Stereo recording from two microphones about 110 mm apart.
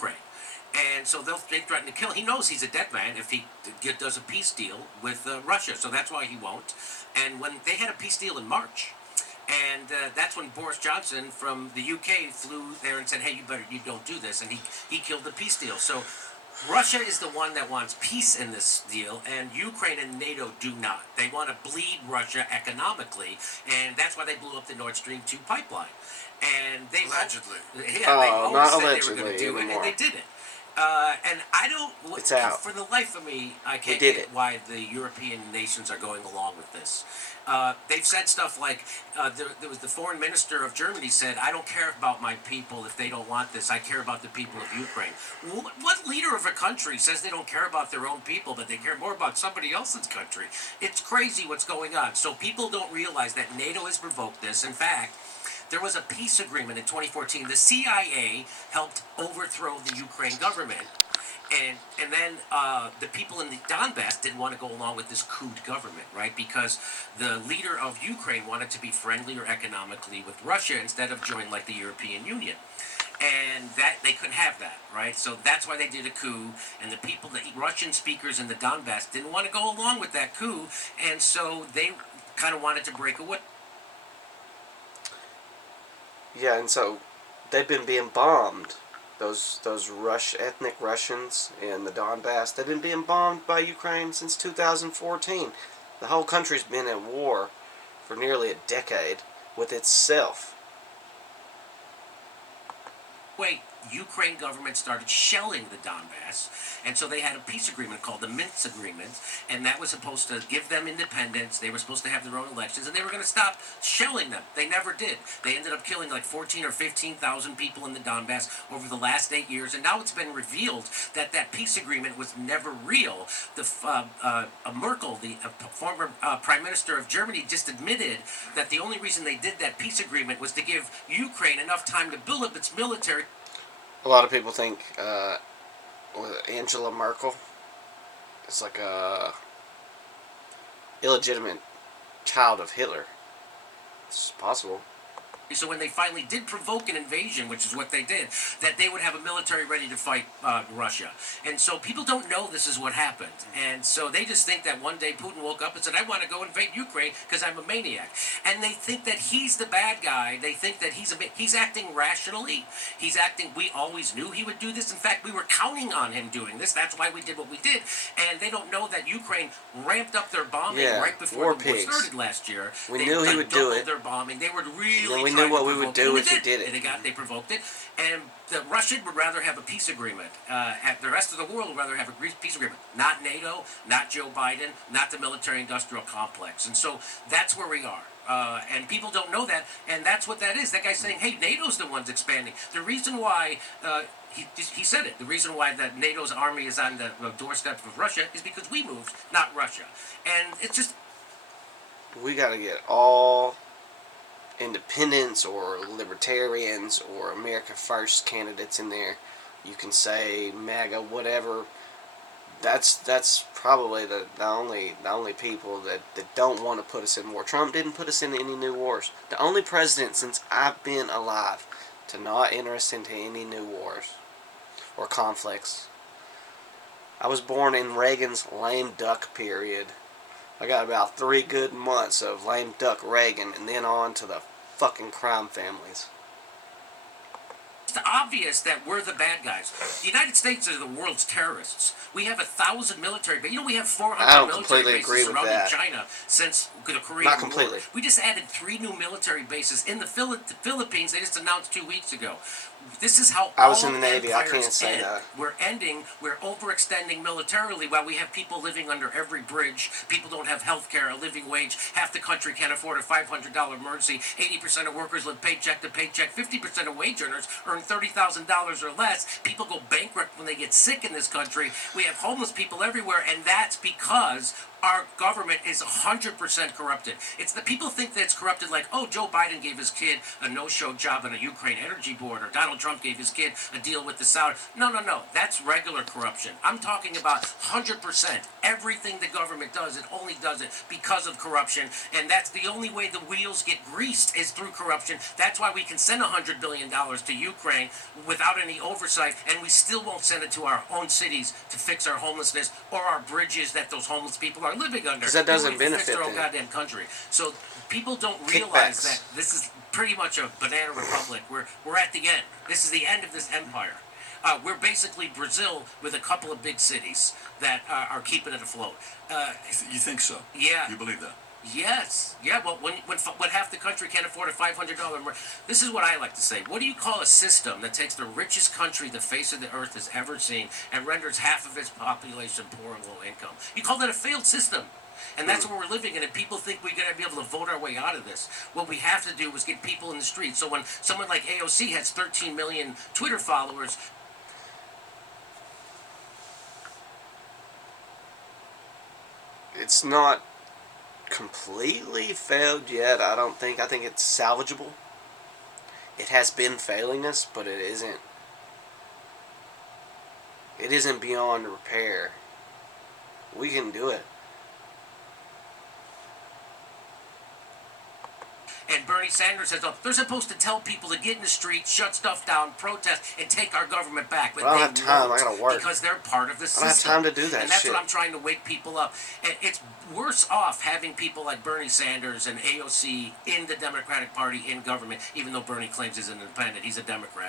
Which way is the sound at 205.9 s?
35° right (ahead or behind).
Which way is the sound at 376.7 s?
30° right (ahead or behind).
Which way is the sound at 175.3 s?
30° right (ahead or behind).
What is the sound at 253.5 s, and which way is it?
Speech, 30° right (ahead or behind).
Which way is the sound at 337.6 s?
15° left (ahead or behind).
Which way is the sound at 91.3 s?
30° right (ahead or behind).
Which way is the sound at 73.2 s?
20° left (ahead or behind).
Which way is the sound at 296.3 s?
20° left (ahead or behind).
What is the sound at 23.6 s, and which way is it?
Speech, 25° left (ahead or behind).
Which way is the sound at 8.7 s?
25° left (ahead or behind).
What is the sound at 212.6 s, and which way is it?
Speech, 35° right (ahead or behind).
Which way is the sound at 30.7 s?
25° left (ahead or behind).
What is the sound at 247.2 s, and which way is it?
Speech, 35° right (ahead or behind).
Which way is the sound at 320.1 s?
25° left (ahead or behind).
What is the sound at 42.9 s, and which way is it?
Speech, 20° left (ahead or behind).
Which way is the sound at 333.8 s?
20° left (ahead or behind).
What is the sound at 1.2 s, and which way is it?
Speech, 25° left (ahead or behind).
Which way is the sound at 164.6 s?
20° left (ahead or behind).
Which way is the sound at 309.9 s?
20° left (ahead or behind).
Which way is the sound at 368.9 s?
20° left (ahead or behind).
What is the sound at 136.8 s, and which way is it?
Speech, 30° right (ahead or behind).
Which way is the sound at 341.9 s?
20° left (ahead or behind).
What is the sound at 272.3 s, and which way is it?
Speech, 15° left (ahead or behind).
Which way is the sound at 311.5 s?
20° left (ahead or behind).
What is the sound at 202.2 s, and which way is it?
Speech, 30° right (ahead or behind).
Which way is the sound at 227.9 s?
30° right (ahead or behind).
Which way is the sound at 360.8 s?
25° right (ahead or behind).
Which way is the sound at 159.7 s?
20° left (ahead or behind).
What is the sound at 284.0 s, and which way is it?
A man's voice, 15° left (ahead or behind).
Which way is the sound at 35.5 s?
25° left (ahead or behind).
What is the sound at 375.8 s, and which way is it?
Speech, 20° left (ahead or behind).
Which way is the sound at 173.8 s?
10° left (ahead or behind).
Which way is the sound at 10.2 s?
25° left (ahead or behind).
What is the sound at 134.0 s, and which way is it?
Speech, 30° right (ahead or behind).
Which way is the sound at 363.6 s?
25° right (ahead or behind).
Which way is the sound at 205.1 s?
35° right (ahead or behind).